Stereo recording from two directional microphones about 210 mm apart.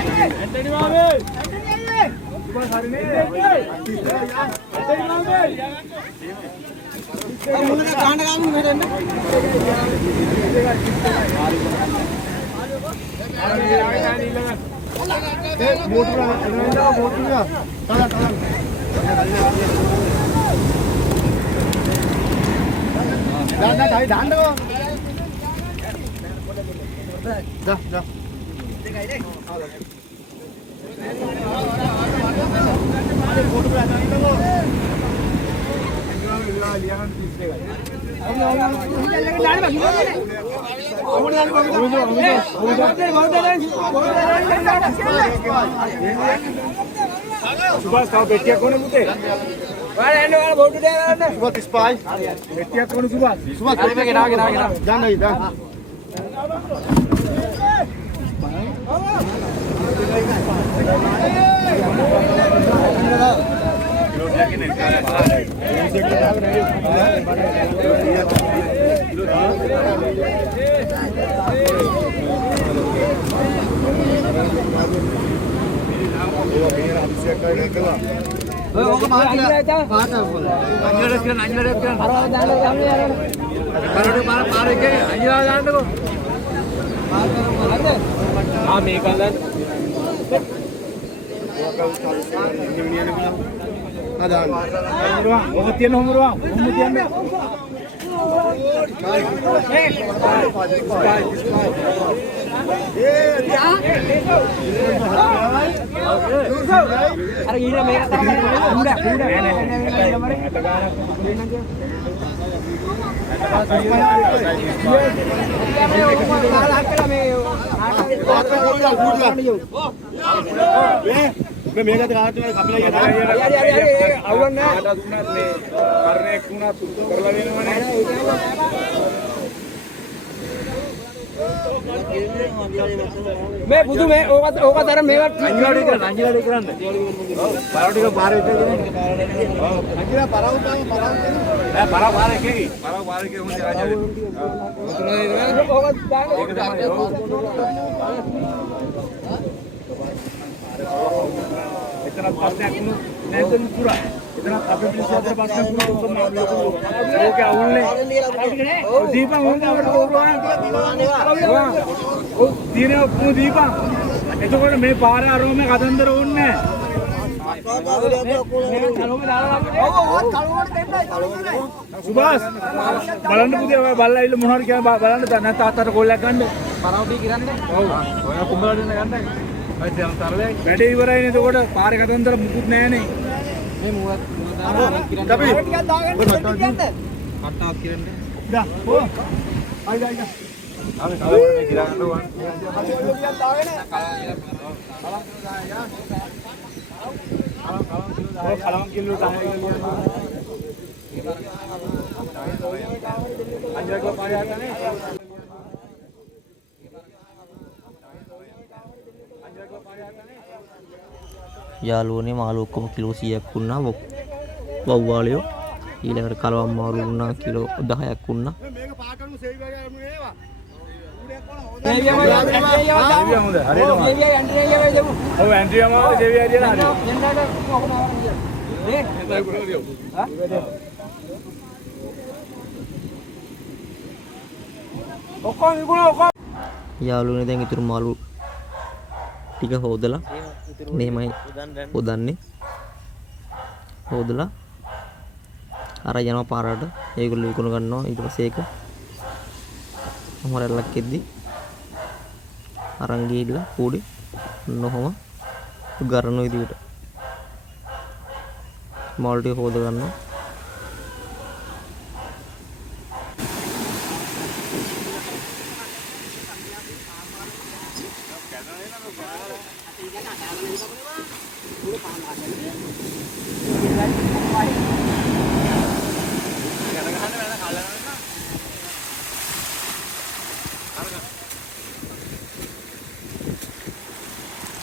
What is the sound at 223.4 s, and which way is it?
Speech, 50° right (ahead or behind).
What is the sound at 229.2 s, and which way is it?
Speech, 55° right (ahead or behind).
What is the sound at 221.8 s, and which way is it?
Speech, 25° left (ahead or behind).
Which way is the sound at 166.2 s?
40° left (ahead or behind).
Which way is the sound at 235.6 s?
10° left (ahead or behind).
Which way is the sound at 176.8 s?
25° right (ahead or behind).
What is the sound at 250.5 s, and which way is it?
Speech, centre (ahead or behind).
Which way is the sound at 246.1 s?
5° right (ahead or behind).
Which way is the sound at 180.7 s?
55° right (ahead or behind).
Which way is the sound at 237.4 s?
Centre (ahead or behind).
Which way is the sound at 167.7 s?
55° left (ahead or behind).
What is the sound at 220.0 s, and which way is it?
Speech, 55° right (ahead or behind).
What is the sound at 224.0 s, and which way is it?
Speech, 25° left (ahead or behind).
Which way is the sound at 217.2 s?
Centre (ahead or behind).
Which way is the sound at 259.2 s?
Centre (ahead or behind).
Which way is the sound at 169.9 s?
15° right (ahead or behind).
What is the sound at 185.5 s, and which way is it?
Speech, 35° right (ahead or behind).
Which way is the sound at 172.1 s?
40° left (ahead or behind).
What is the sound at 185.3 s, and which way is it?
Speech, 50° right (ahead or behind).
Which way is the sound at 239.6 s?
5° right (ahead or behind).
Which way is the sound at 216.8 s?
15° right (ahead or behind).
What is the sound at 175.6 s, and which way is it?
Speech, 20° left (ahead or behind).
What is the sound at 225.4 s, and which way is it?
Speech, 45° right (ahead or behind).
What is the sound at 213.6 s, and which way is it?
Speech, centre (ahead or behind).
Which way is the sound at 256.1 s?
Centre (ahead or behind).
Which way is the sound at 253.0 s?
Centre (ahead or behind).